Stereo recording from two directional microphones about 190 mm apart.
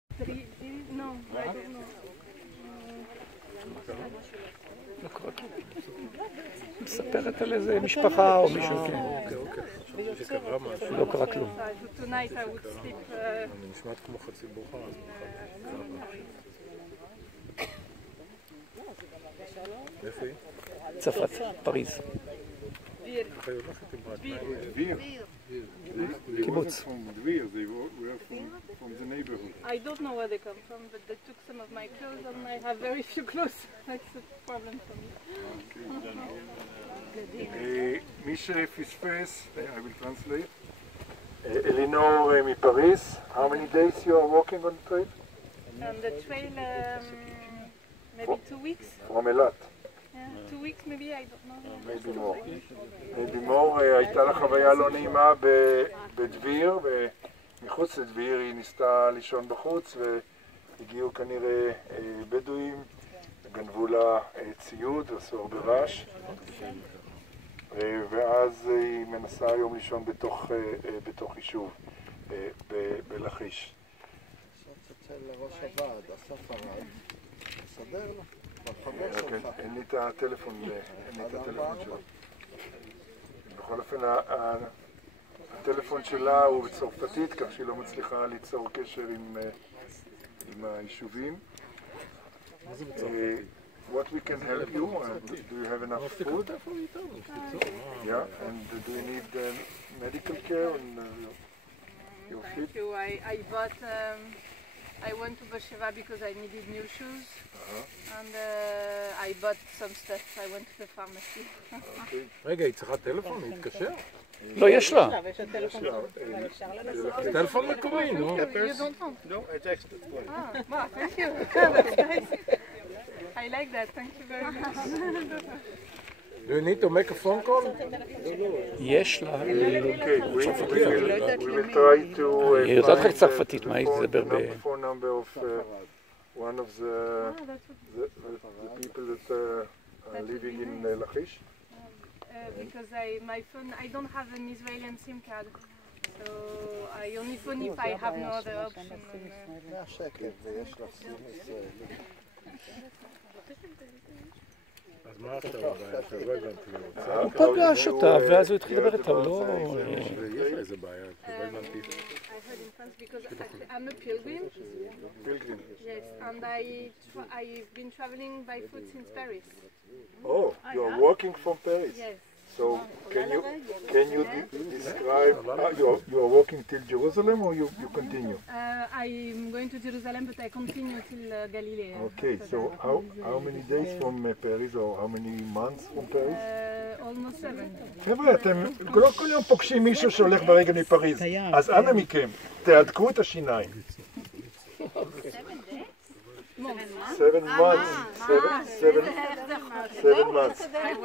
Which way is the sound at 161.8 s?
55° right (ahead or behind).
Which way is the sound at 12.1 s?
10° right (ahead or behind).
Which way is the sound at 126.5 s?
15° right (ahead or behind).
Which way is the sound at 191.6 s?
20° right (ahead or behind).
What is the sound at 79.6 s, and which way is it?
Speech, 30° right (ahead or behind).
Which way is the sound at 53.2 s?
25° right (ahead or behind).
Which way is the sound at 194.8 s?
40° left (ahead or behind).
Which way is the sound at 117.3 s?
10° right (ahead or behind).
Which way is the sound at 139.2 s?
25° right (ahead or behind).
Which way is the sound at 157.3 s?
20° left (ahead or behind).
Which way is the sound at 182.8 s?
35° right (ahead or behind).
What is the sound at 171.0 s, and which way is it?
Speech, 35° right (ahead or behind).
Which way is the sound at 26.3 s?
20° left (ahead or behind).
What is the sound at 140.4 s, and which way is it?
Speech, 35° right (ahead or behind).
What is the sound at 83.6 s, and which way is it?
Speech, 25° right (ahead or behind).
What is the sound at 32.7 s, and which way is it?
Speech, 15° left (ahead or behind).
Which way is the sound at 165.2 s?
35° right (ahead or behind).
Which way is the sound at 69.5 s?
20° left (ahead or behind).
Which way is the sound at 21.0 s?
10° left (ahead or behind).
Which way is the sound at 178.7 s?
15° right (ahead or behind).